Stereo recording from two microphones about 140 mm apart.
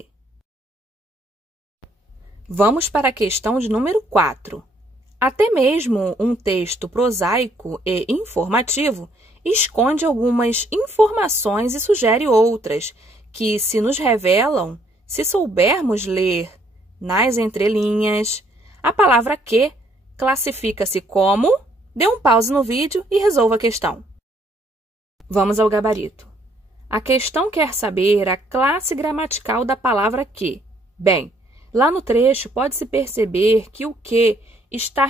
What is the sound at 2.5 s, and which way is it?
Speech, 15° right (ahead or behind).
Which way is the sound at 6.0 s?
5° right (ahead or behind).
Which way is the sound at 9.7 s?
15° right (ahead or behind).